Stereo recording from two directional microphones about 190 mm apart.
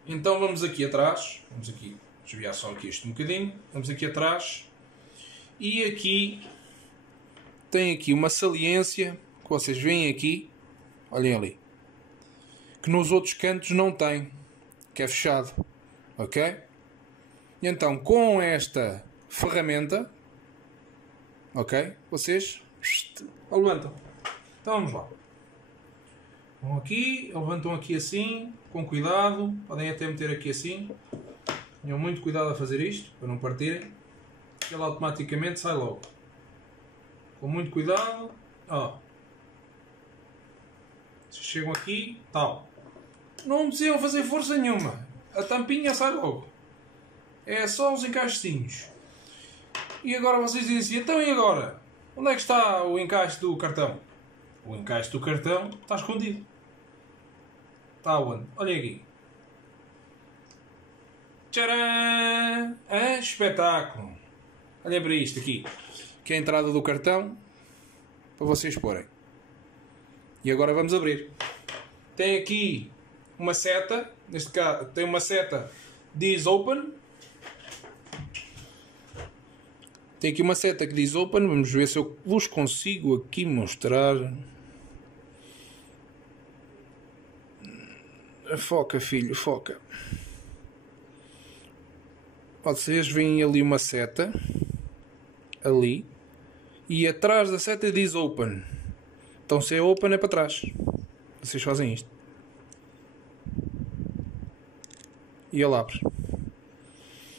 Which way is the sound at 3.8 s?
40° right (ahead or behind).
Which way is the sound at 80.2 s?
40° right (ahead or behind).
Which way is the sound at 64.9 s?
45° right (ahead or behind).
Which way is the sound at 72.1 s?
45° right (ahead or behind).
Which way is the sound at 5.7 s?
35° right (ahead or behind).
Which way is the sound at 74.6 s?
40° right (ahead or behind).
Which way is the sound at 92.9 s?
40° right (ahead or behind).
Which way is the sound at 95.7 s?
45° right (ahead or behind).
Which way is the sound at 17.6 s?
55° right (ahead or behind).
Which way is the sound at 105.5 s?
40° right (ahead or behind).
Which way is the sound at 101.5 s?
40° right (ahead or behind).